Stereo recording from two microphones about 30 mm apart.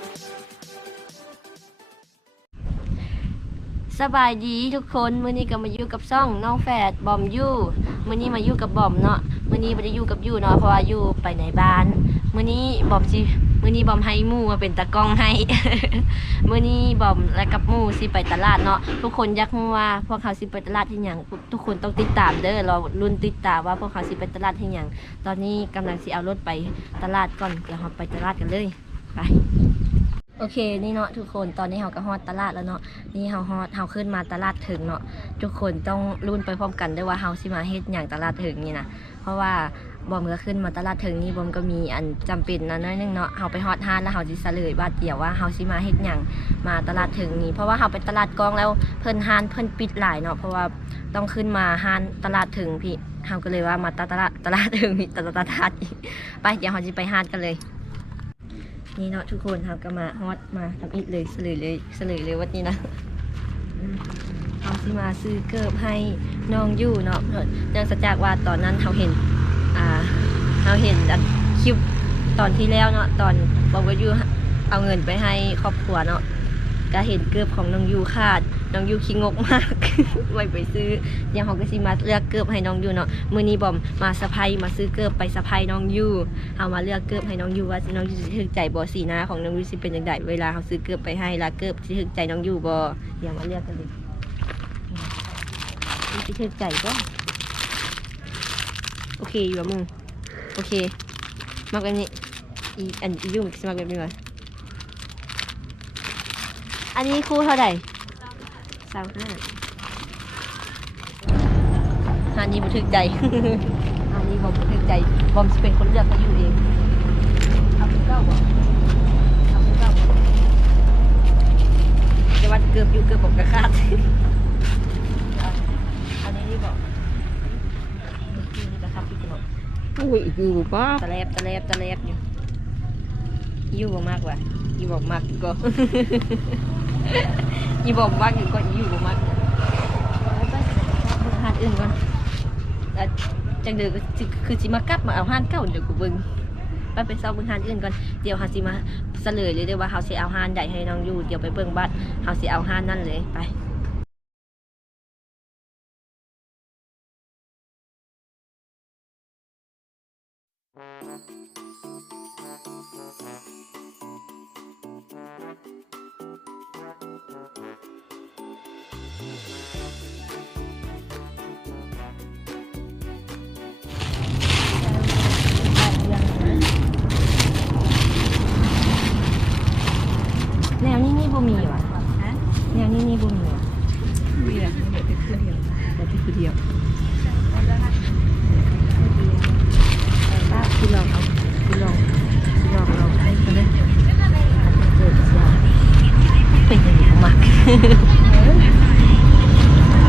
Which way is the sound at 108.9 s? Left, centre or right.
Left.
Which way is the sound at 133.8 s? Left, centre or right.
Left.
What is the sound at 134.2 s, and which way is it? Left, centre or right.
Speech, left.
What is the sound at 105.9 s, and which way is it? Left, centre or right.
Crumpling, left.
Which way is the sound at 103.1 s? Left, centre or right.
Left.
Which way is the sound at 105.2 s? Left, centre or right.
Left.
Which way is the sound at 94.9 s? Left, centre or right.
Left.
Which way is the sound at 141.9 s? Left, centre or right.
Centre.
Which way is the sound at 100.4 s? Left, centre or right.
Left.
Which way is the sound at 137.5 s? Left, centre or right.
Left.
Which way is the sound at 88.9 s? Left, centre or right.
Left.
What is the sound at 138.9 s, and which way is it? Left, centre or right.
Speech, left.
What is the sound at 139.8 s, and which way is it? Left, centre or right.
Vehicle, centre.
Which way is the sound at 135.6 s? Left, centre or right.
Left.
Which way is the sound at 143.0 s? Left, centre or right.
Centre.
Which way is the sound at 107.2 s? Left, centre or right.
Left.